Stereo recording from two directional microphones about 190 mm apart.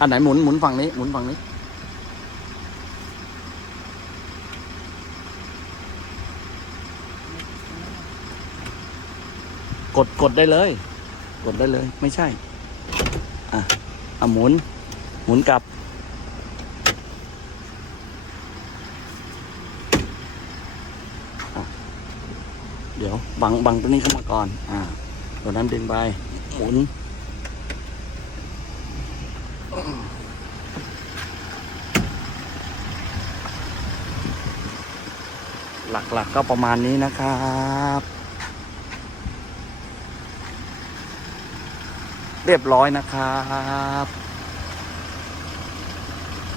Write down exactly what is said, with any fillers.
อันไหนหมุนหมุนฝั่งนี้หมุนฝั่งนี้กดกดได้เลยกดได้เลยไม่ใช่อ่ะอ่ะหมุนหมุนกลับเดี๋ยวบังบังตัวนี้เข้ามาก่อนอ่าตัวนั้นดึงไปหมุนหลักๆ ก, ก็ประมาณนี้นะครับเรียบร้อยนะครับ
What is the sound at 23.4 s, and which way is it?
Speech, 25° left (ahead or behind).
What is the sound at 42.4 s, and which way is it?
Speech, 10° left (ahead or behind).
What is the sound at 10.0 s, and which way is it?
Speech, 35° left (ahead or behind).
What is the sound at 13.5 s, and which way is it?
Vehicle, 35° left (ahead or behind).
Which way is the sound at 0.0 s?
25° left (ahead or behind).